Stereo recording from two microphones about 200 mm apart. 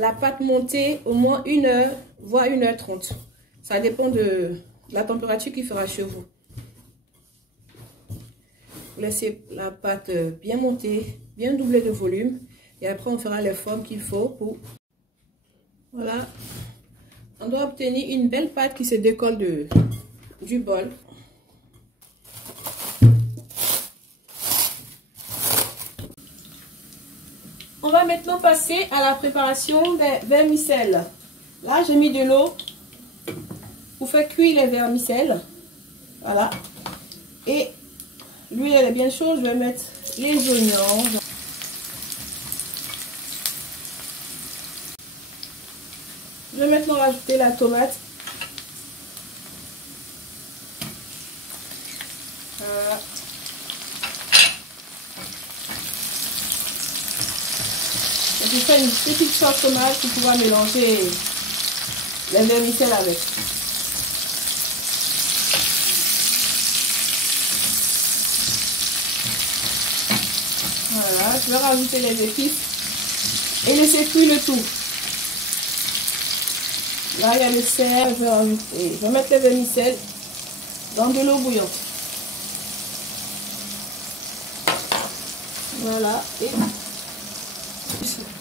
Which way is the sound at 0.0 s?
50° right (ahead or behind).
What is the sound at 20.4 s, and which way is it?
Speech, 50° right (ahead or behind).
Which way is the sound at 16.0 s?
50° right (ahead or behind).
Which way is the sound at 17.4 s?
50° right (ahead or behind).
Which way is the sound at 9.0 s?
50° right (ahead or behind).